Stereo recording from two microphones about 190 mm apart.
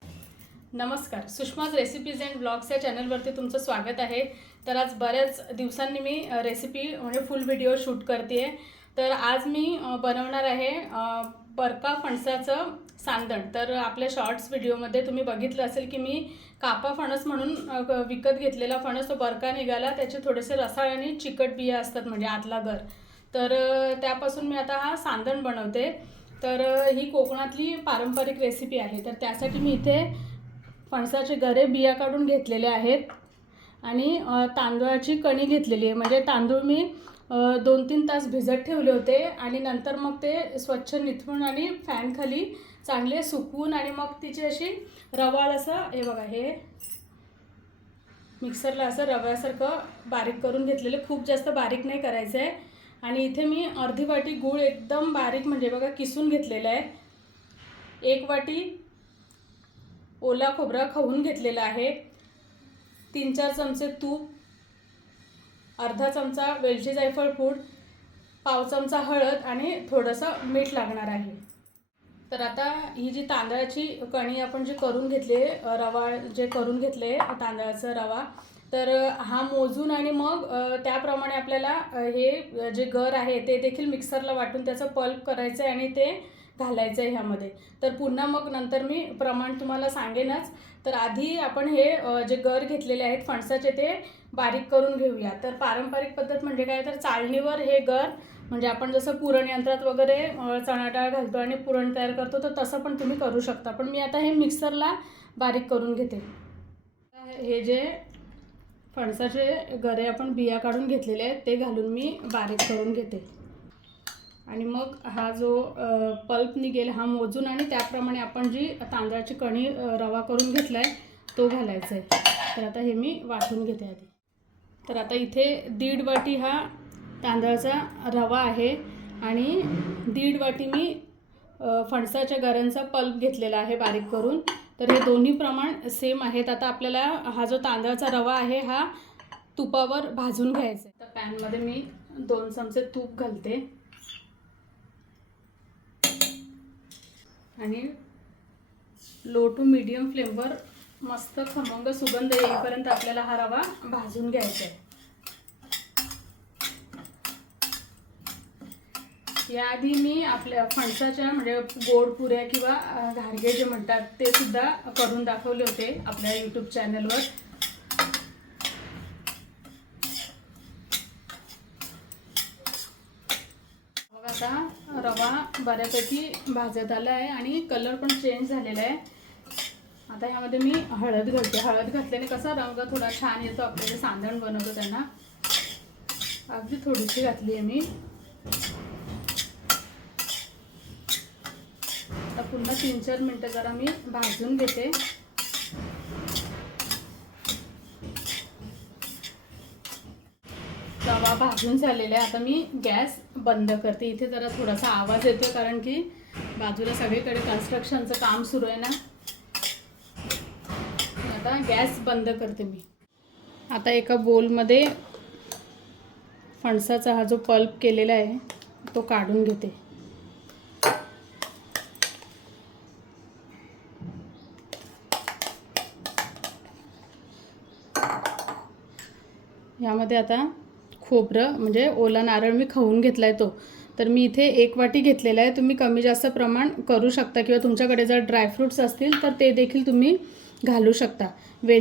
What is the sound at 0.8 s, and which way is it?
A woman's voice, 10° left (ahead or behind).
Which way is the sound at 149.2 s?
55° left (ahead or behind).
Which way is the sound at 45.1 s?
40° left (ahead or behind).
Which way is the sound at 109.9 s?
40° right (ahead or behind).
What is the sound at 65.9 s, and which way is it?
A woman's voice, 20° left (ahead or behind).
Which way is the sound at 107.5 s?
45° right (ahead or behind).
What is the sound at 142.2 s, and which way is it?
A woman's voice, 50° left (ahead or behind).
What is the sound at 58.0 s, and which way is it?
A woman's voice, 25° left (ahead or behind).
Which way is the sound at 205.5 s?
55° left (ahead or behind).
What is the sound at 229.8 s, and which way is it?
A woman's voice, 50° right (ahead or behind).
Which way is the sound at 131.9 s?
40° right (ahead or behind).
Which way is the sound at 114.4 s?
45° right (ahead or behind).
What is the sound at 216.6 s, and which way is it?
A woman's voice, 50° right (ahead or behind).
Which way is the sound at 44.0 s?
10° left (ahead or behind).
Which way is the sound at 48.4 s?
30° left (ahead or behind).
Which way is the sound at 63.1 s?
20° left (ahead or behind).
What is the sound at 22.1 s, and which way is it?
A woman's voice, centre (ahead or behind).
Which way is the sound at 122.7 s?
40° right (ahead or behind).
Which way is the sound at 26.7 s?
15° right (ahead or behind).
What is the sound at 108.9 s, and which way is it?
A woman's voice, 45° right (ahead or behind).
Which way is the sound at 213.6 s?
45° right (ahead or behind).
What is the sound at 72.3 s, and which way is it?
A woman's voice, 20° left (ahead or behind).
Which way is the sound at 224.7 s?
5° right (ahead or behind).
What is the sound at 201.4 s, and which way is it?
A woman's voice, 45° left (ahead or behind).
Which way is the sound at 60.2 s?
20° left (ahead or behind).